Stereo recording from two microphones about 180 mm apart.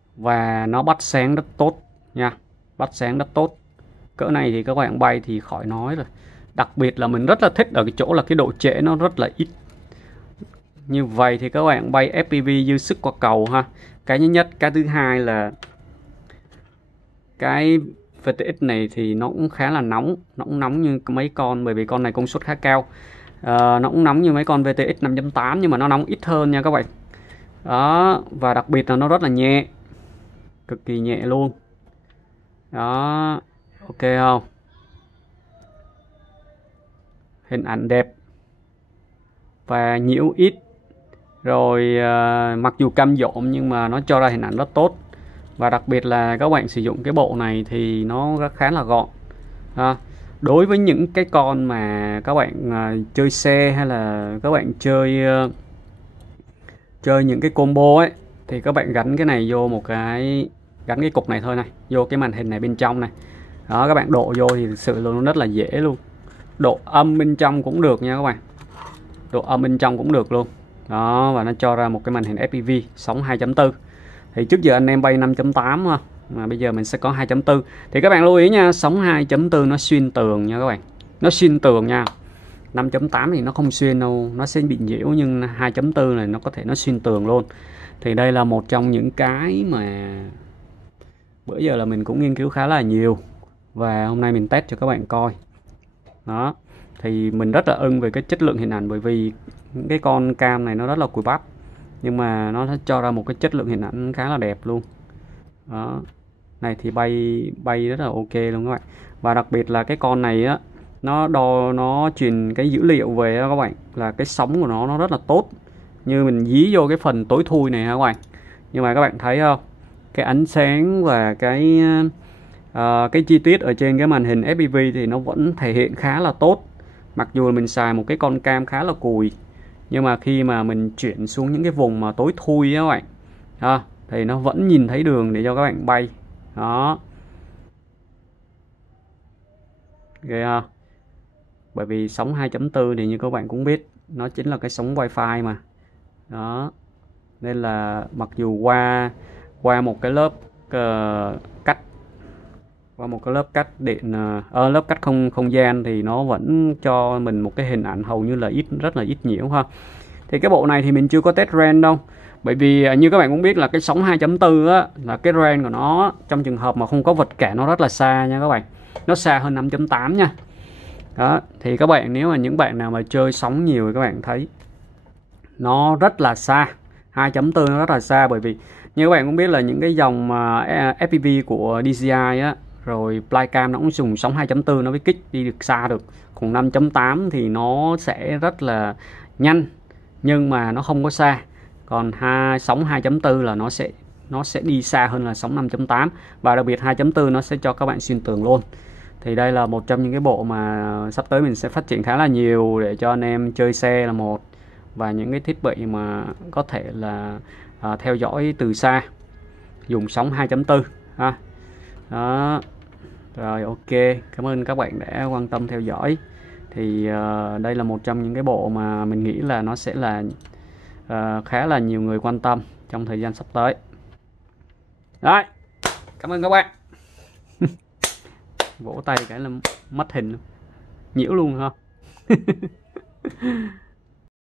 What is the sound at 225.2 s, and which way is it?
Speech, 10° right (ahead or behind).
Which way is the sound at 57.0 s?
15° right (ahead or behind).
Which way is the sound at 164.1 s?
Centre (ahead or behind).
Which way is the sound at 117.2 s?
10° right (ahead or behind).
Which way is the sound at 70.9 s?
10° right (ahead or behind).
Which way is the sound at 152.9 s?
15° right (ahead or behind).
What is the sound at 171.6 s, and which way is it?
Speech, centre (ahead or behind).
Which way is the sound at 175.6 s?
10° right (ahead or behind).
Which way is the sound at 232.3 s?
5° right (ahead or behind).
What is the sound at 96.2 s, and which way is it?
Speech, 10° right (ahead or behind).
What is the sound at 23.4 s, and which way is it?
Speech, 10° left (ahead or behind).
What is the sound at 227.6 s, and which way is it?
Speech, 15° right (ahead or behind).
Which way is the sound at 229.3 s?
10° right (ahead or behind).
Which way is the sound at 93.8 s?
25° right (ahead or behind).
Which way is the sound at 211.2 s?
10° right (ahead or behind).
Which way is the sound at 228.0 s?
10° right (ahead or behind).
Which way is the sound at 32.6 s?
5° left (ahead or behind).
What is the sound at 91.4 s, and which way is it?
Speech, 35° right (ahead or behind).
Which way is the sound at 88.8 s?
35° right (ahead or behind).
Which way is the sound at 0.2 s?
5° right (ahead or behind).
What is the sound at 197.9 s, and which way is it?
Speech, 20° right (ahead or behind).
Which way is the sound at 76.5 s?
Centre (ahead or behind).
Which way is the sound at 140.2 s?
10° right (ahead or behind).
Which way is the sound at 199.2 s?
10° right (ahead or behind).